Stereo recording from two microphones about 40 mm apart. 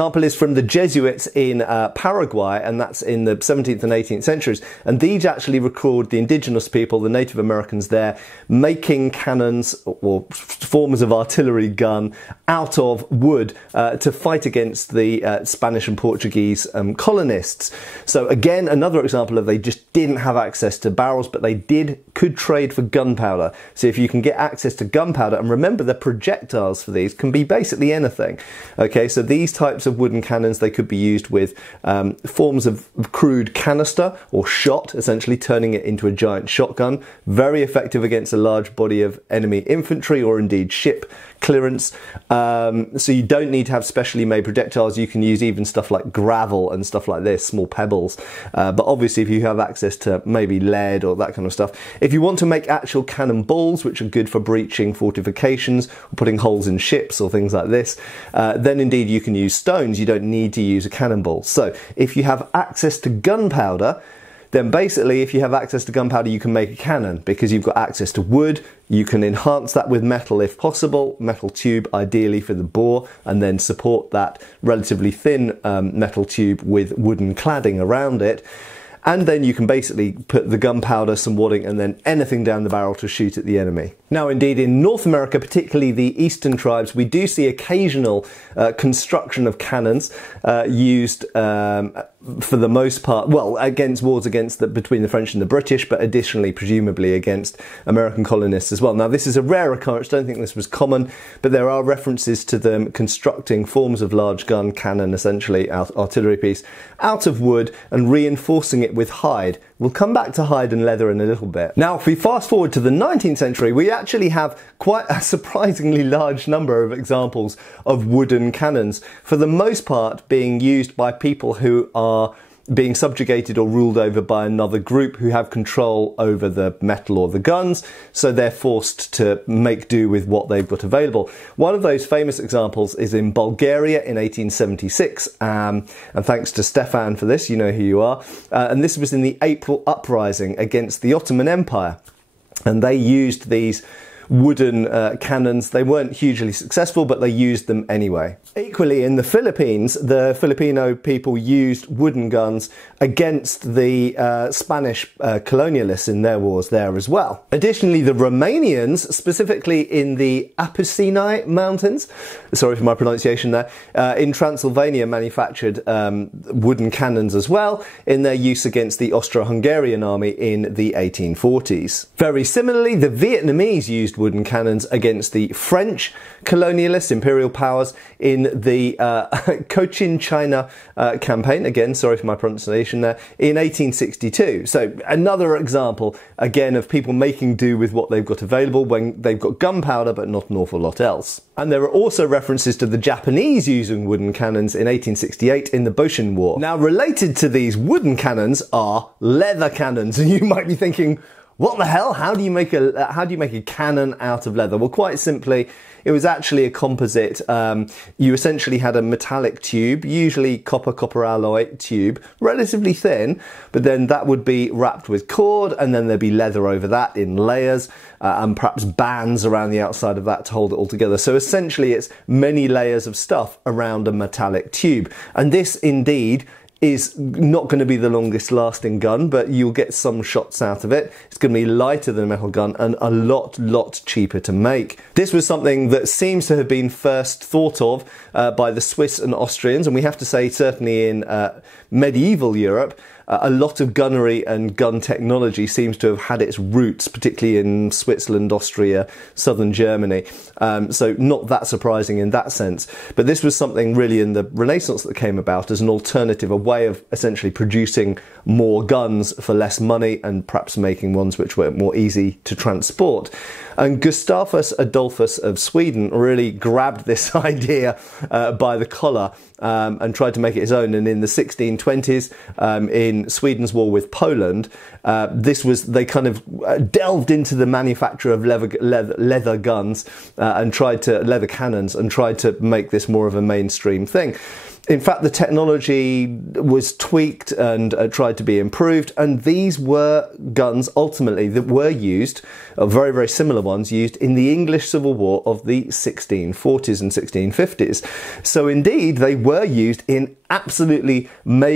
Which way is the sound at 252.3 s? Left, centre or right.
Left.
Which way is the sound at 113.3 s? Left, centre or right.
Left.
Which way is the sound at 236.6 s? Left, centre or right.
Left.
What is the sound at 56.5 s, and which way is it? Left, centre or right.
Speech, left.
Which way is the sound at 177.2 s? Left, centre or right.
Left.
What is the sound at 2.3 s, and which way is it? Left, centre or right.
Speech, left.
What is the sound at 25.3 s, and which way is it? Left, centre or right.
Speech, left.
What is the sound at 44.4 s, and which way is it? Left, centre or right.
Speech, left.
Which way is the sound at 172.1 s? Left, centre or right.
Left.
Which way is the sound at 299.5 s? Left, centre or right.
Left.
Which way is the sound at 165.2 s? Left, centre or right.
Left.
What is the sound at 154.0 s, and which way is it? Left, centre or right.
Speech, left.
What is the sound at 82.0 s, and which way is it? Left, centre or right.
Speech, centre.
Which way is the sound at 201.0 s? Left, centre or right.
Left.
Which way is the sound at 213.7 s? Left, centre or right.
Left.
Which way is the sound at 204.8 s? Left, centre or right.
Left.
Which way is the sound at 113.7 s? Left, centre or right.
Left.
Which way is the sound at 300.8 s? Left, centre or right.
Left.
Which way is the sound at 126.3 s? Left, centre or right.
Left.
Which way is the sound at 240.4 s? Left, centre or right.
Left.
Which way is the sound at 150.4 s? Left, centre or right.
Left.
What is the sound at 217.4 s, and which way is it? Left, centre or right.
Speech, left.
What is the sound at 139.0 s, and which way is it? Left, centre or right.
Speech, left.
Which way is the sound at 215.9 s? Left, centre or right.
Left.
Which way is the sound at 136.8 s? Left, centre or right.
Left.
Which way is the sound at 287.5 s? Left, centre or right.
Left.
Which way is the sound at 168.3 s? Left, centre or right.
Left.